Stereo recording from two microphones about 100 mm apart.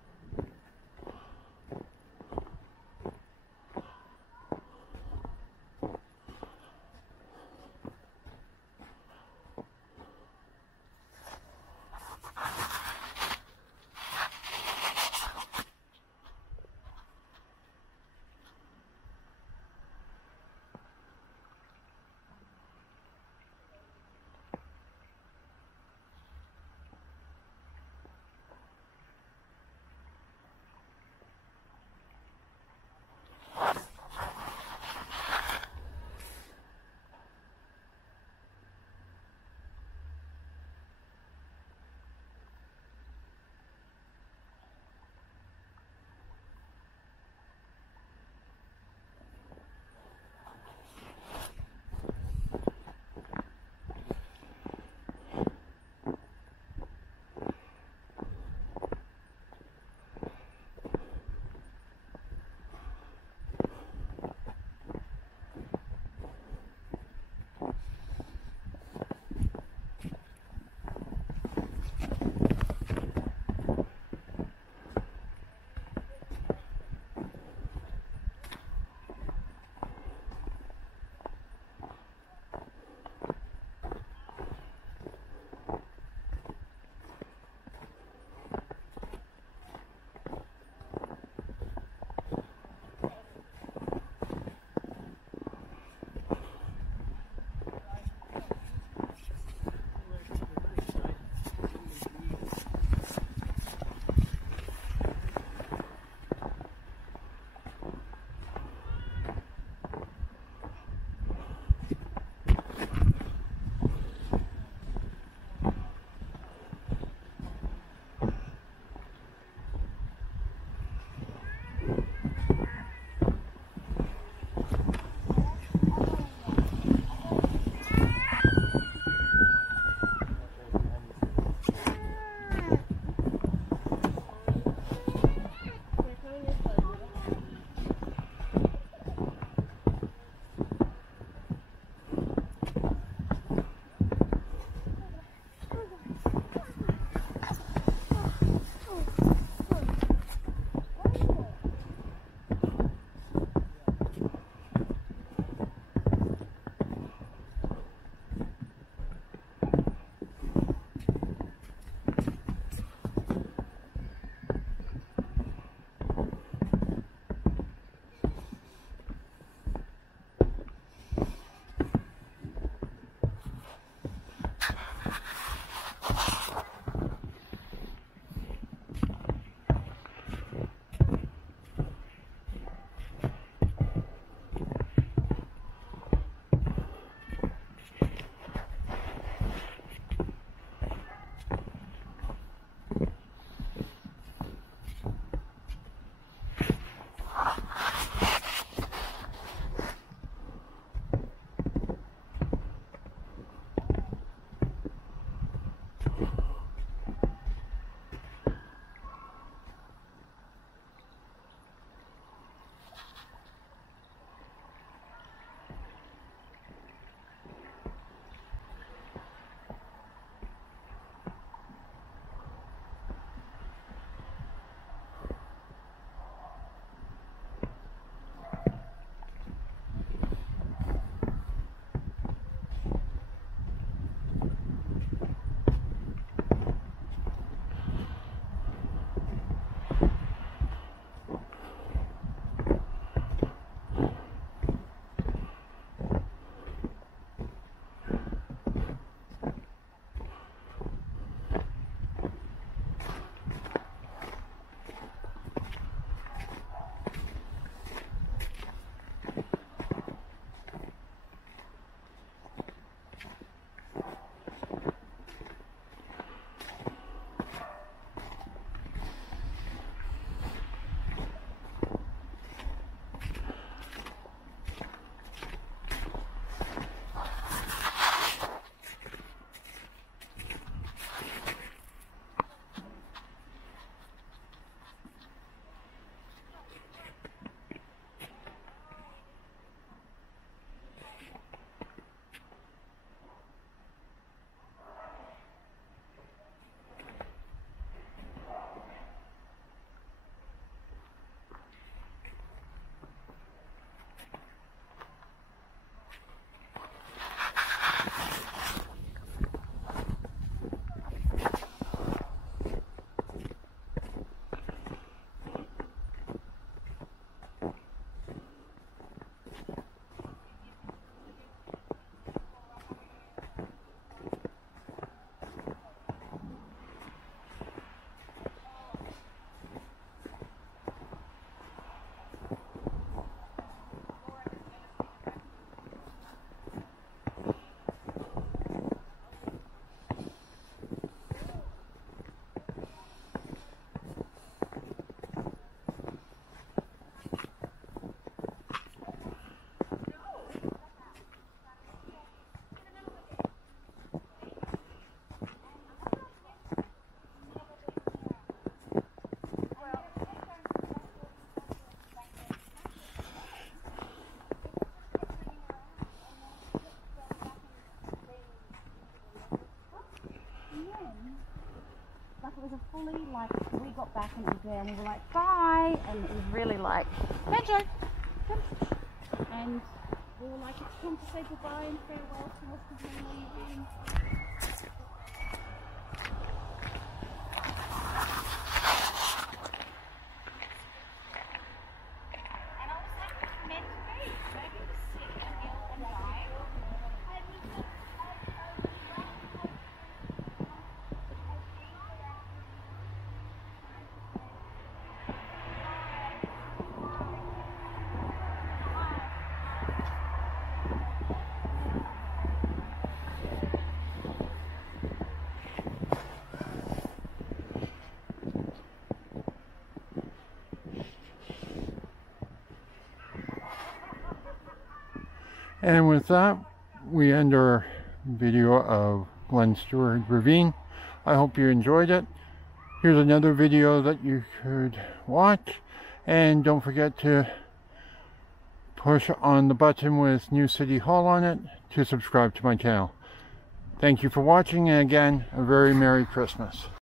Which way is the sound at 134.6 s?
35° left (ahead or behind).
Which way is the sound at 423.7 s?
15° left (ahead or behind).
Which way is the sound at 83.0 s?
35° left (ahead or behind).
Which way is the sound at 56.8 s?
45° left (ahead or behind).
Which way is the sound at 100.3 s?
45° left (ahead or behind).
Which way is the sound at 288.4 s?
30° left (ahead or behind).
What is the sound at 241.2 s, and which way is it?
Vehicle, 35° left (ahead or behind).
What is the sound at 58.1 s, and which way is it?
Heart sounds, 40° left (ahead or behind).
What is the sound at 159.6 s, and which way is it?
Clip-clop, 30° left (ahead or behind).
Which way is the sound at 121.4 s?
30° left (ahead or behind).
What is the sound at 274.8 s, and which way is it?
Walk, 30° left (ahead or behind).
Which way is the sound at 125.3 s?
30° left (ahead or behind).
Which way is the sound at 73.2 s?
30° left (ahead or behind).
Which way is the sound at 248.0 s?
30° left (ahead or behind).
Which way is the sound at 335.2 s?
30° left (ahead or behind).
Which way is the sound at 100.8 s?
30° left (ahead or behind).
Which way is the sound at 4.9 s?
30° left (ahead or behind).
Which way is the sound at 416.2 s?
35° left (ahead or behind).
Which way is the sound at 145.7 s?
35° left (ahead or behind).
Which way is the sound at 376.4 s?
25° left (ahead or behind).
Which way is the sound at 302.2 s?
30° left (ahead or behind).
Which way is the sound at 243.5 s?
45° left (ahead or behind).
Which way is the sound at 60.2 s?
45° left (ahead or behind).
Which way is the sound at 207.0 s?
35° left (ahead or behind).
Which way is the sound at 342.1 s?
30° left (ahead or behind).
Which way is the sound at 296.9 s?
30° left (ahead or behind).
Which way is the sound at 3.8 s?
35° left (ahead or behind).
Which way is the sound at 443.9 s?
50° left (ahead or behind).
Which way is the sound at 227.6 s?
30° left (ahead or behind).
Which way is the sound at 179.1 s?
30° left (ahead or behind).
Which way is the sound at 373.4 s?
30° left (ahead or behind).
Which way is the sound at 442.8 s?
45° left (ahead or behind).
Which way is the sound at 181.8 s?
45° left (ahead or behind).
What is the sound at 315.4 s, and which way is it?
Walk, 35° left (ahead or behind).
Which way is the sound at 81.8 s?
35° left (ahead or behind).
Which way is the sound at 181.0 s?
25° left (ahead or behind).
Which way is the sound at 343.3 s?
30° left (ahead or behind).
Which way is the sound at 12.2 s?
Centre (ahead or behind).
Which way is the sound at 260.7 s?
30° left (ahead or behind).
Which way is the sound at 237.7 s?
55° left (ahead or behind).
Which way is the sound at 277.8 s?
15° right (ahead or behind).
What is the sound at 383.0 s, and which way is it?
Speech, centre (ahead or behind).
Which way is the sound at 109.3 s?
30° left (ahead or behind).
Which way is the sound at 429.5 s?
45° left (ahead or behind).